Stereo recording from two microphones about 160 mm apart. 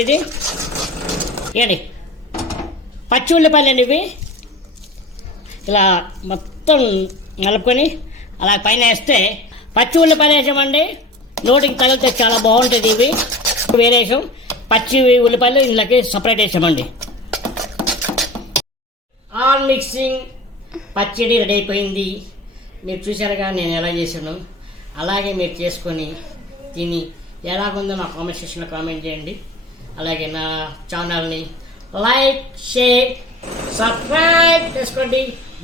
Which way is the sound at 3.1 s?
50° left (ahead or behind).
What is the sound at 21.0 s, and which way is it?
Speech, 35° right (ahead or behind).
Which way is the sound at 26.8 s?
Centre (ahead or behind).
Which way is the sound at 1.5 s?
45° left (ahead or behind).